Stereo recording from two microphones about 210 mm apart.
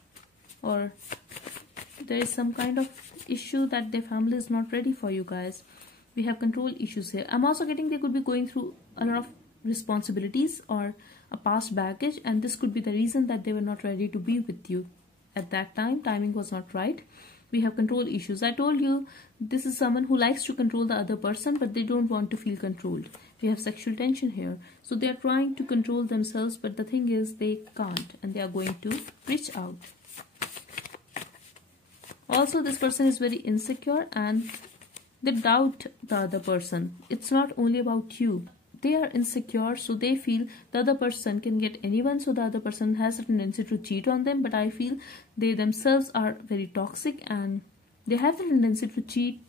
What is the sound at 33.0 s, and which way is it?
Speech, 50° left (ahead or behind).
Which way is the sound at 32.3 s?
45° left (ahead or behind).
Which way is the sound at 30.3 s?
40° left (ahead or behind).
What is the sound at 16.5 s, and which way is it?
A woman's voice, 50° left (ahead or behind).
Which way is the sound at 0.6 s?
45° left (ahead or behind).